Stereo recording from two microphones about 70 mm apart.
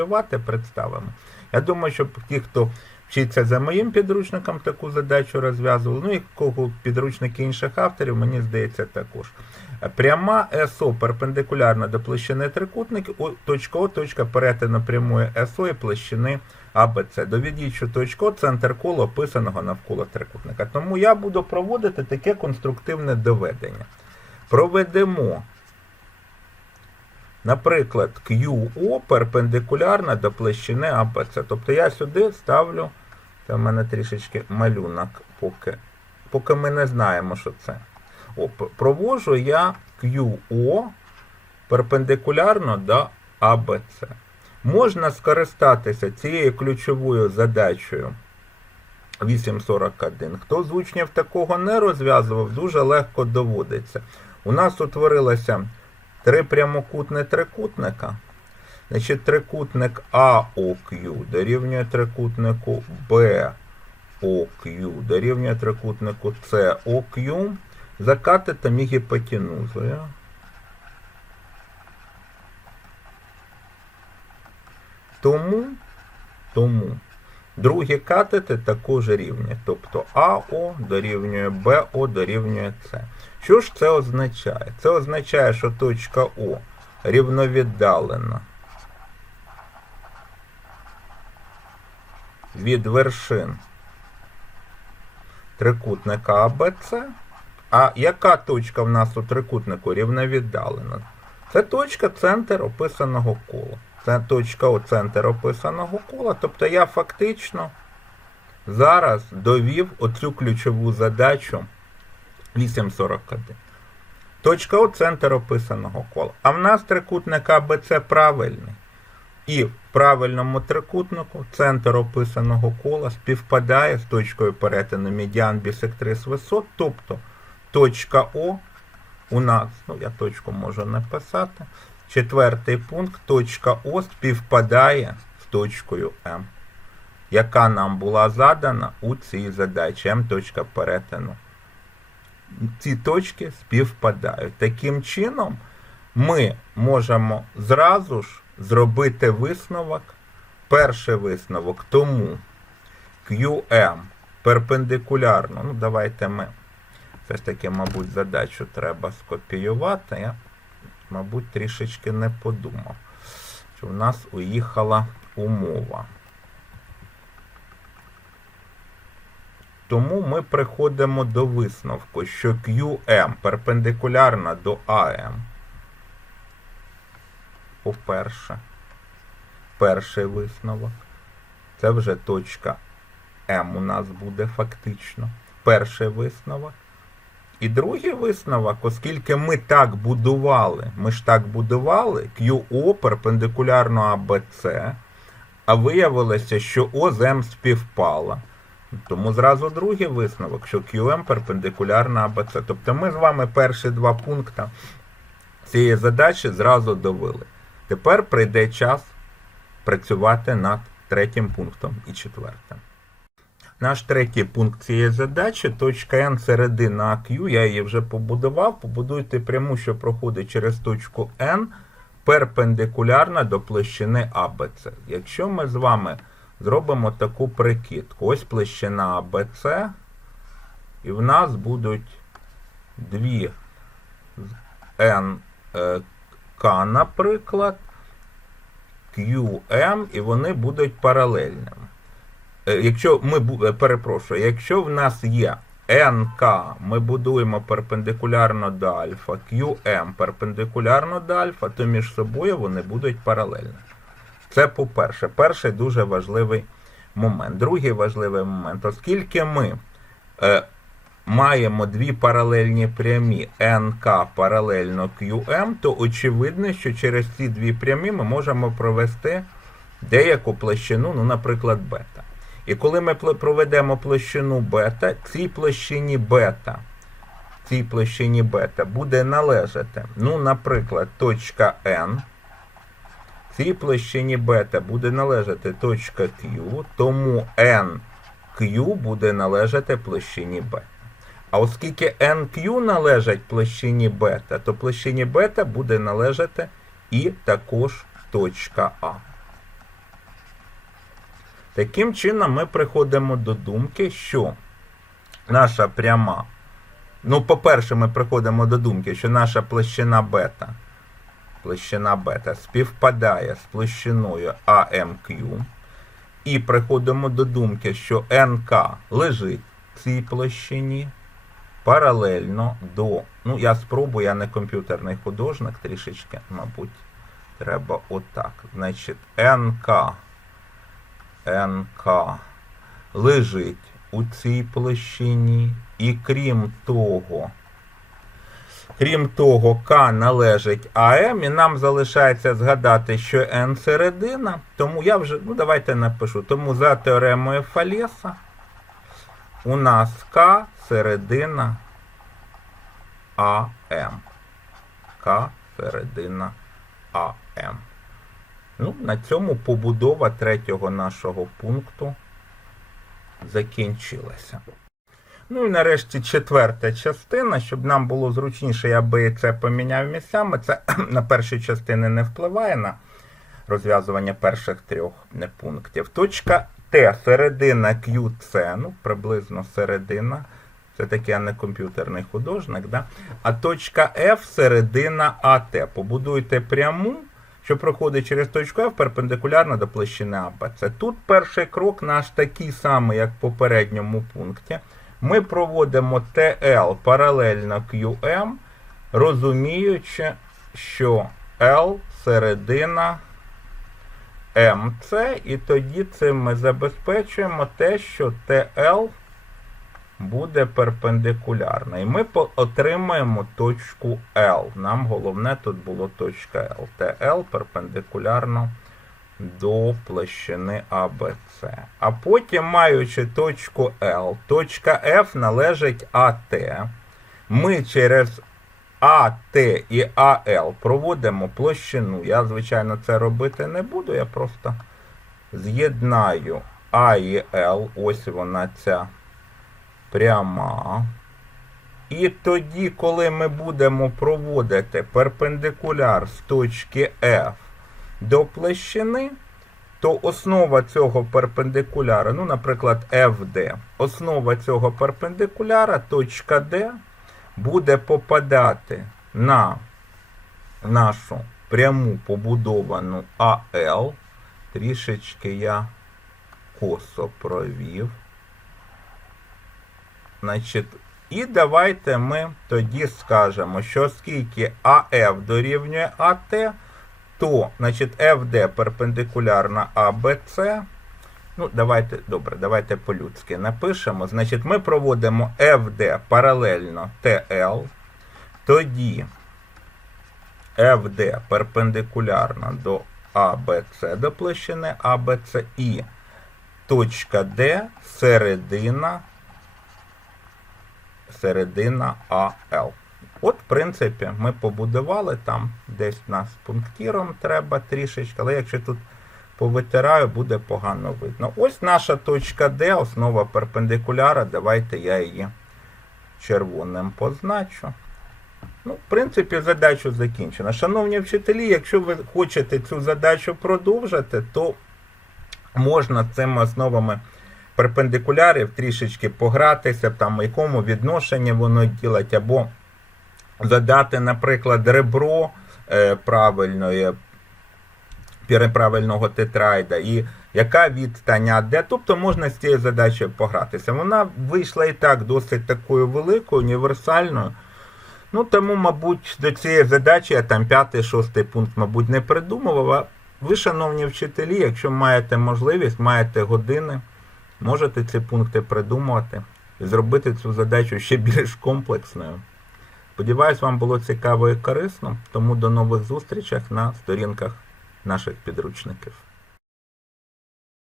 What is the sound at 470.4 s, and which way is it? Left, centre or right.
Speech, centre.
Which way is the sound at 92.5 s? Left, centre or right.
Centre.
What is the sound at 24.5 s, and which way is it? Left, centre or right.
Speech, centre.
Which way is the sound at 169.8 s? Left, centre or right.
Centre.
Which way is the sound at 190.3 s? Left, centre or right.
Centre.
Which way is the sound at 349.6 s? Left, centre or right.
Centre.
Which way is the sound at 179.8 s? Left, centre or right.
Centre.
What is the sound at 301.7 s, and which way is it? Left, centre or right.
Speech, centre.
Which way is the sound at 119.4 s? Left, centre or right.
Centre.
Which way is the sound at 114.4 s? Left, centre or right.
Centre.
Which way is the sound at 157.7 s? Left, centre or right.
Centre.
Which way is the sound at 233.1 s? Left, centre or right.
Centre.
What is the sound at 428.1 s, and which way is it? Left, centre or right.
Speech, centre.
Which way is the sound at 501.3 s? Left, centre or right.
Centre.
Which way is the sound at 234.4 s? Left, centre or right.
Right.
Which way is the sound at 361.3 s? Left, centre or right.
Centre.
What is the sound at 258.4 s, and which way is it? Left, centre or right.
Speech, centre.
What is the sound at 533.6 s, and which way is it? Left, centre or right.
Speech, centre.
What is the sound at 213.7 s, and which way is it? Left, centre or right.
Speech, centre.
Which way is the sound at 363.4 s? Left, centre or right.
Centre.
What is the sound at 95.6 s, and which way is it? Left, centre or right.
Speech, centre.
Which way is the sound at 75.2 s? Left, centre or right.
Centre.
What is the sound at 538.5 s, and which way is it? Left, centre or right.
Speech, centre.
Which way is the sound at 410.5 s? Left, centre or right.
Centre.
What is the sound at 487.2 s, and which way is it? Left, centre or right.
Speech, centre.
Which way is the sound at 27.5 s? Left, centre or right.
Centre.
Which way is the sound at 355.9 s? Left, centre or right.
Centre.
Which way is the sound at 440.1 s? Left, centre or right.
Centre.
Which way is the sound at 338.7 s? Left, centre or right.
Centre.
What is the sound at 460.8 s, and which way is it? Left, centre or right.
Speech, centre.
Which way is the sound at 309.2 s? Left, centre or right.
Centre.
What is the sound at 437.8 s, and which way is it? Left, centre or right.
Speech, centre.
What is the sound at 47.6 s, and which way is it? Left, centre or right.
Speech, centre.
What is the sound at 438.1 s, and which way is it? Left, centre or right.
Speech, centre.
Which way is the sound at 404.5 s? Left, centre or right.
Centre.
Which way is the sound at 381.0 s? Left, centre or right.
Centre.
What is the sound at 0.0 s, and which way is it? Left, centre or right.
Speech, centre.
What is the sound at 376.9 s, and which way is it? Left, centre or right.
Speech, right.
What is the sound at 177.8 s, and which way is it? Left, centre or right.
Speech, centre.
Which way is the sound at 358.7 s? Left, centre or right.
Centre.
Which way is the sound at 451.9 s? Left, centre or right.
Centre.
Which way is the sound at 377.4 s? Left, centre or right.
Centre.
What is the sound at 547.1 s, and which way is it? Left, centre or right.
Speech, centre.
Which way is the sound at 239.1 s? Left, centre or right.
Centre.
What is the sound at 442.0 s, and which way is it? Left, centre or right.
Speech, centre.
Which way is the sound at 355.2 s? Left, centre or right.
Centre.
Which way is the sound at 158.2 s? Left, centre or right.
Centre.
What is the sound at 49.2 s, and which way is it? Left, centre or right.
Speech, centre.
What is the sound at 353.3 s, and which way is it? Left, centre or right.
Speech, centre.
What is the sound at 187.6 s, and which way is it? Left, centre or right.
A man's voice, centre.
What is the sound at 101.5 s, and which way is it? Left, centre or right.
Speech, centre.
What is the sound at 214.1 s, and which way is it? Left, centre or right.
Speech, centre.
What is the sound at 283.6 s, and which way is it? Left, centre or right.
Speech, centre.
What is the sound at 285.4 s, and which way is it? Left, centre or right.
Speech, centre.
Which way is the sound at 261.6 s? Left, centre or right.
Centre.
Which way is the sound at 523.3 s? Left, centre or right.
Centre.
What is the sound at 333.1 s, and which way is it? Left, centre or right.
Speech, centre.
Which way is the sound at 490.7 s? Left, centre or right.
Centre.